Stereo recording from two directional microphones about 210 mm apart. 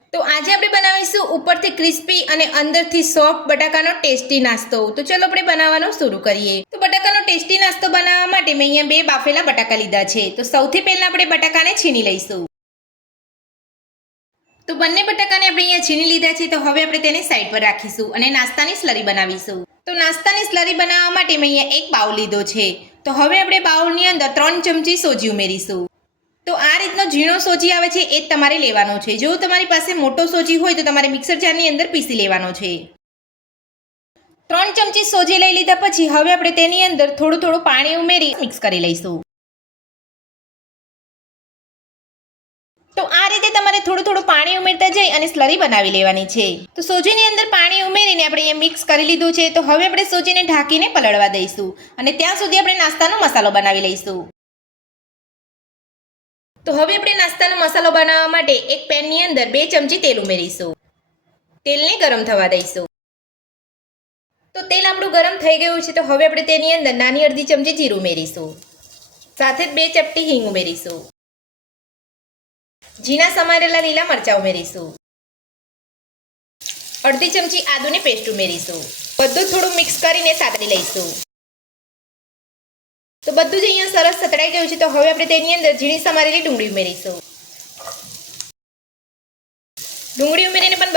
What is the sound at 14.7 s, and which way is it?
A woman's voice, 45° left (ahead or behind).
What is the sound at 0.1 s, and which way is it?
A woman's voice, 50° left (ahead or behind).